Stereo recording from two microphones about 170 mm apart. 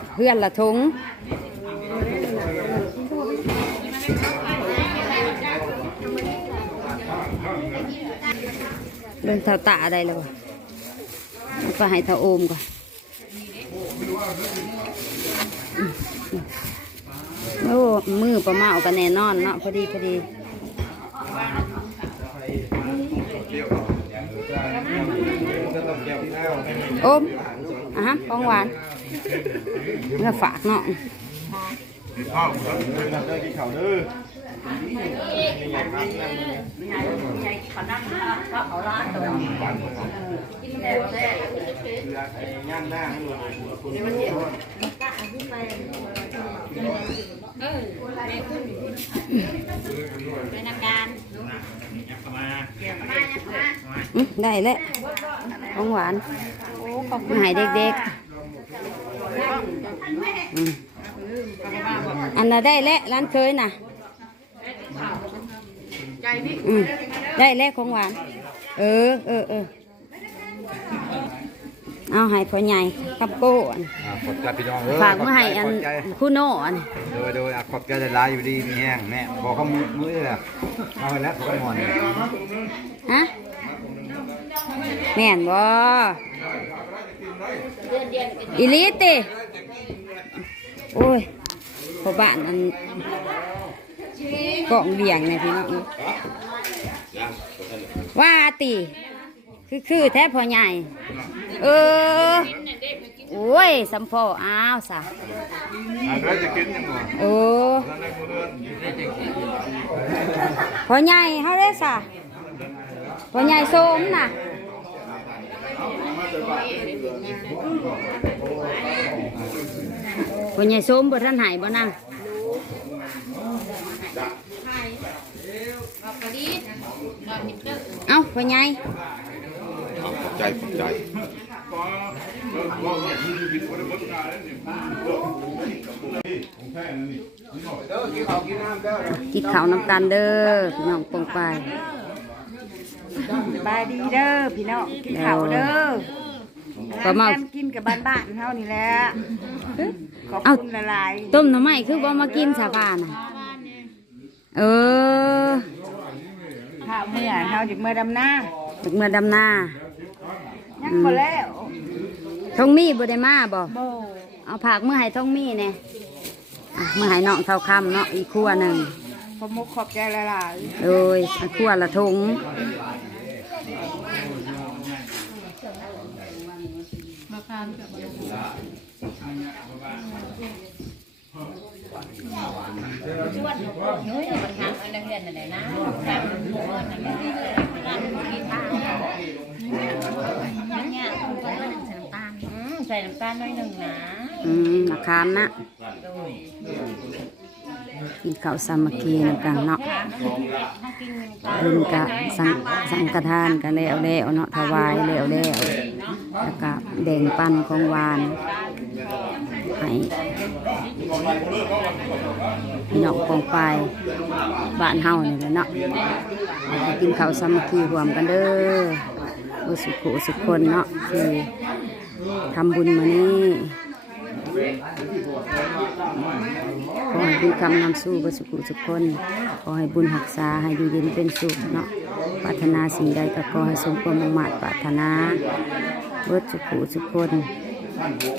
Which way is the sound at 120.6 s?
90° left.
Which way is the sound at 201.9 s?
15° left (ahead or behind).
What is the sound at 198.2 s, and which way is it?
Speech, 5° left (ahead or behind).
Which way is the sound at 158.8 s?
15° left (ahead or behind).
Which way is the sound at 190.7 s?
35° left (ahead or behind).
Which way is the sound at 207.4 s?
20° left (ahead or behind).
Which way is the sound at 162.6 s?
20° left (ahead or behind).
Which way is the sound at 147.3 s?
Centre (ahead or behind).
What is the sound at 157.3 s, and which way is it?
Speech, centre (ahead or behind).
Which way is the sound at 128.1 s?
90° left.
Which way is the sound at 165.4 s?
35° left (ahead or behind).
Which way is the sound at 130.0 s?
35° left (ahead or behind).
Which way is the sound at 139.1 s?
15° left (ahead or behind).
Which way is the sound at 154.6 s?
25° left (ahead or behind).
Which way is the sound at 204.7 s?
10° left (ahead or behind).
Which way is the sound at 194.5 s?
30° left (ahead or behind).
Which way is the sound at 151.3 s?
35° left (ahead or behind).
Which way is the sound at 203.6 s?
5° right (ahead or behind).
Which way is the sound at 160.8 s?
10° left (ahead or behind).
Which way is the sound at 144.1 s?
5° right (ahead or behind).